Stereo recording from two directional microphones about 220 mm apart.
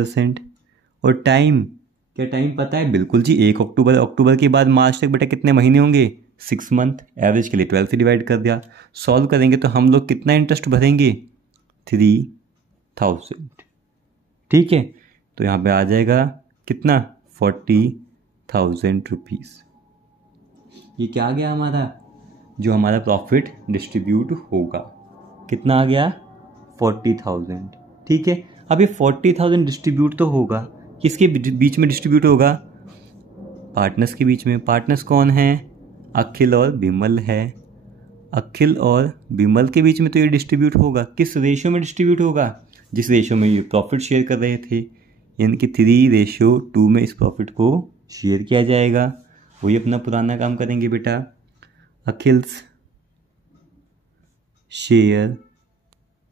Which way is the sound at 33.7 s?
45° right (ahead or behind).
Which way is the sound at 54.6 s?
55° right (ahead or behind).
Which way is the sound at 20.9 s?
50° right (ahead or behind).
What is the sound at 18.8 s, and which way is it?
Speech, 50° right (ahead or behind).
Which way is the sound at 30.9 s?
30° right (ahead or behind).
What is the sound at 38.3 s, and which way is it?
Speech, 45° right (ahead or behind).